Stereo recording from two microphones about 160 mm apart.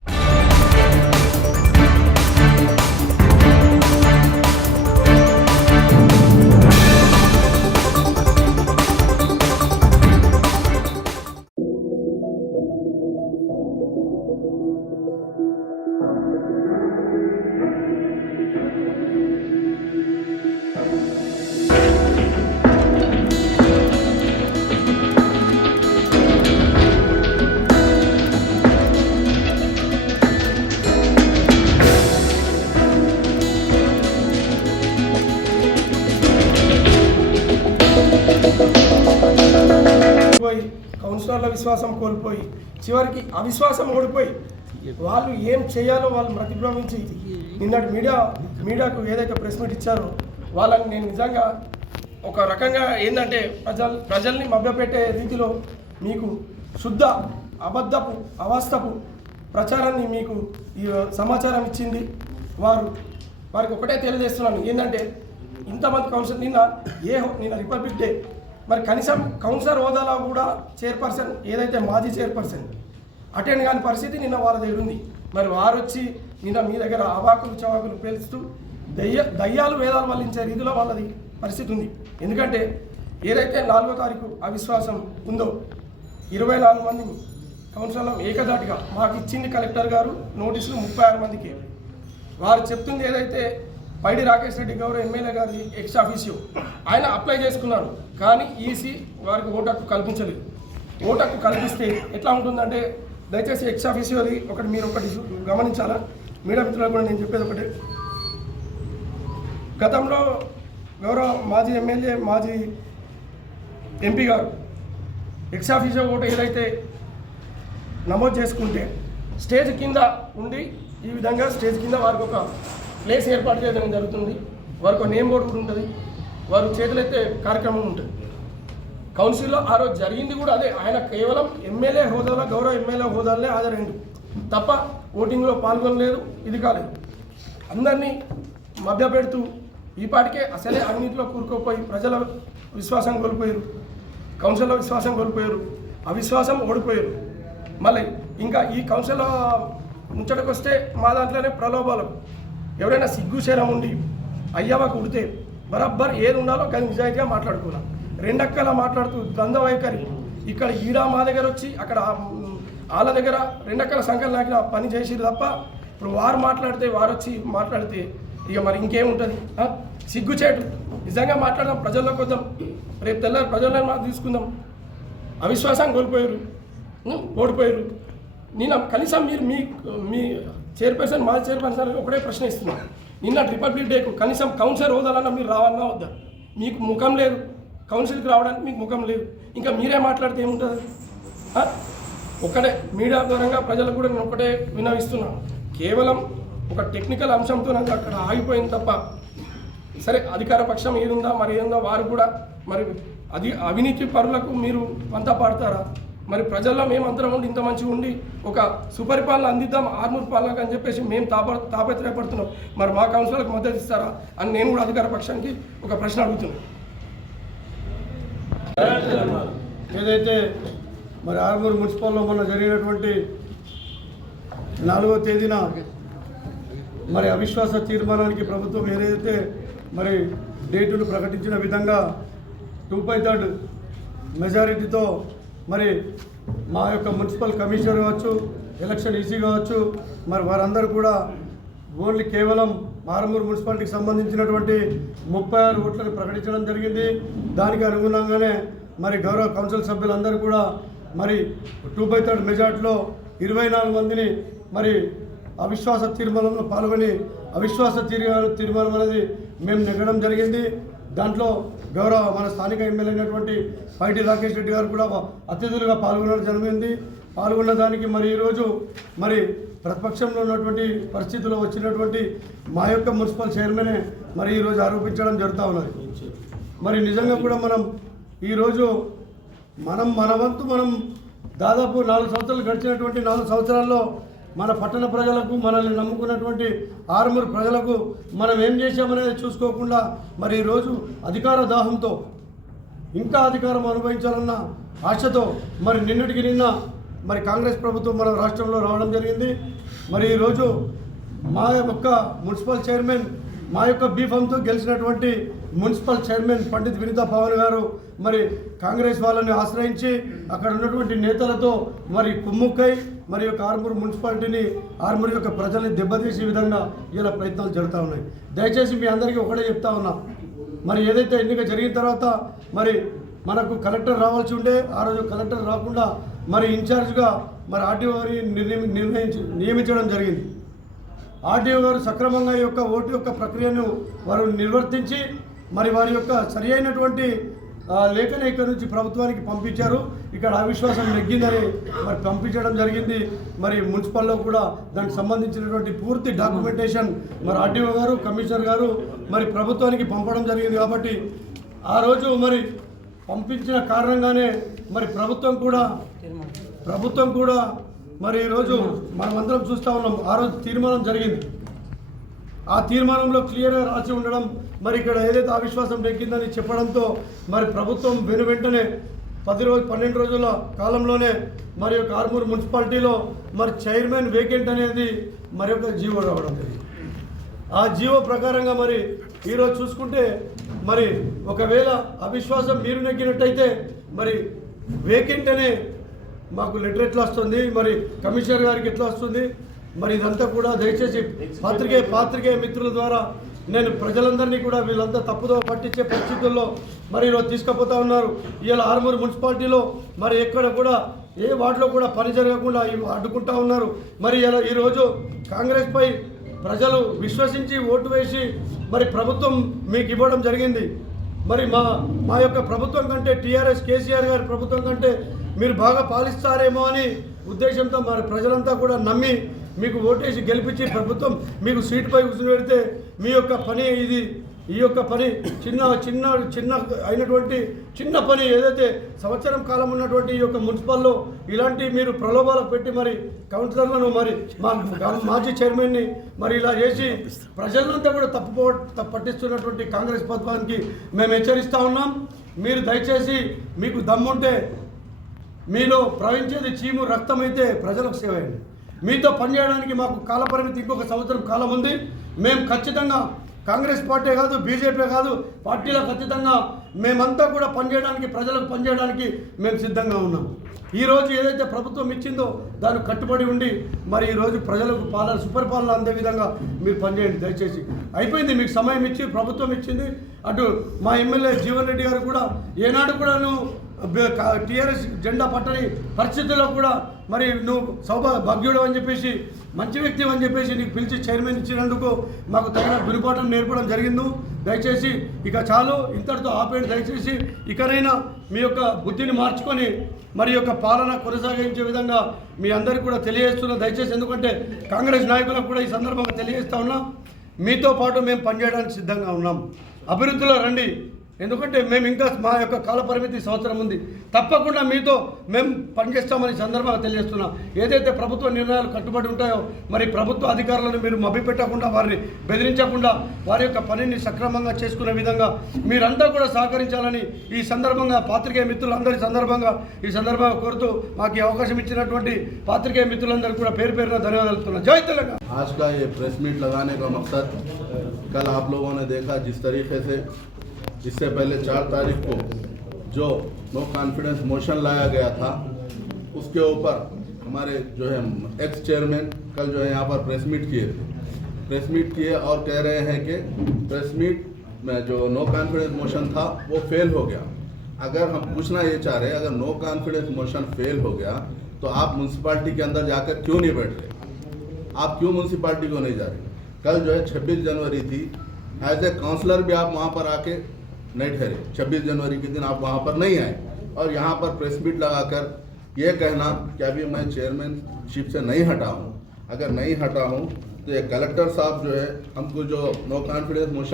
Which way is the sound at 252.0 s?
30° right (ahead or behind).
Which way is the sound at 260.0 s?
35° right (ahead or behind).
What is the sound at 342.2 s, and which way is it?
A man's voice, 35° right (ahead or behind).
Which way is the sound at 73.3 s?
25° right (ahead or behind).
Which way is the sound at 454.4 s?
25° right (ahead or behind).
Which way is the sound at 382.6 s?
30° right (ahead or behind).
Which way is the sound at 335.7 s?
35° right (ahead or behind).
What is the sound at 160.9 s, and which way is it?
A man's voice, 30° right (ahead or behind).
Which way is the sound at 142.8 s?
25° right (ahead or behind).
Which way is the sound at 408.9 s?
30° right (ahead or behind).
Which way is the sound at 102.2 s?
30° right (ahead or behind).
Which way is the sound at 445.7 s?
30° right (ahead or behind).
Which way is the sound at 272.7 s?
30° right (ahead or behind).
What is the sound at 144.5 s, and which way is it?
A man's voice, 25° right (ahead or behind).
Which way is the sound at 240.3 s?
30° right (ahead or behind).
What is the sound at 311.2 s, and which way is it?
A man's voice, 35° right (ahead or behind).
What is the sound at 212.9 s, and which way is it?
A man's voice, 25° right (ahead or behind).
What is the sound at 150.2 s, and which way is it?
A man's voice, 25° right (ahead or behind).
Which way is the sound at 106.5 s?
20° right (ahead or behind).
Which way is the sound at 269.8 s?
30° right (ahead or behind).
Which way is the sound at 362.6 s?
30° right (ahead or behind).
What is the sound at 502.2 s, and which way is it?
A man's voice, 25° right (ahead or behind).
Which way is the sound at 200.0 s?
30° right (ahead or behind).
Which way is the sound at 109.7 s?
25° right (ahead or behind).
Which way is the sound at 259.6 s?
45° right (ahead or behind).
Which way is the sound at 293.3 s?
30° right (ahead or behind).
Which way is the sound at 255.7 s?
30° right (ahead or behind).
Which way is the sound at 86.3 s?
25° right (ahead or behind).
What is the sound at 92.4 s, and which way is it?
A man's voice, 25° right (ahead or behind).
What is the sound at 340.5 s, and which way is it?
A man's voice, 35° right (ahead or behind).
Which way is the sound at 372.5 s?
30° right (ahead or behind).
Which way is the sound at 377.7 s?
30° right (ahead or behind).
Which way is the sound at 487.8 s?
25° right (ahead or behind).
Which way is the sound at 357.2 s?
30° right (ahead or behind).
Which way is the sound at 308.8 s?
30° right (ahead or behind).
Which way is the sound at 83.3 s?
25° right (ahead or behind).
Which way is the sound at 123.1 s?
30° right (ahead or behind).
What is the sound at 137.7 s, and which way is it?
A man's voice, 25° right (ahead or behind).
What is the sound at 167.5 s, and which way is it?
A man's voice, 30° right (ahead or behind).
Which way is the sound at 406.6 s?
35° right (ahead or behind).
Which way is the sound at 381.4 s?
30° right (ahead or behind).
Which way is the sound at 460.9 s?
30° right (ahead or behind).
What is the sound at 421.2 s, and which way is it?
A man's voice, 30° right (ahead or behind).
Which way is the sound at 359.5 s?
30° right (ahead or behind).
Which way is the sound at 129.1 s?
30° right (ahead or behind).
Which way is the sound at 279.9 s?
30° right (ahead or behind).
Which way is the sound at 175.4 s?
30° right (ahead or behind).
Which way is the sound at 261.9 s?
30° right (ahead or behind).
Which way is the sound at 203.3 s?
25° right (ahead or behind).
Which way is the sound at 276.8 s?
35° right (ahead or behind).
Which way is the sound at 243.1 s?
30° right (ahead or behind).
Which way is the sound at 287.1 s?
30° right (ahead or behind).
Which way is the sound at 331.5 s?
30° right (ahead or behind).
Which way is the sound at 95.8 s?
25° right (ahead or behind).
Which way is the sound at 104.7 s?
90° right.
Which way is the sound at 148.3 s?
25° right (ahead or behind).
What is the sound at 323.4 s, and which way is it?
A man's voice, 35° right (ahead or behind).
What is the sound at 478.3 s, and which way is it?
A man's voice, 25° right (ahead or behind).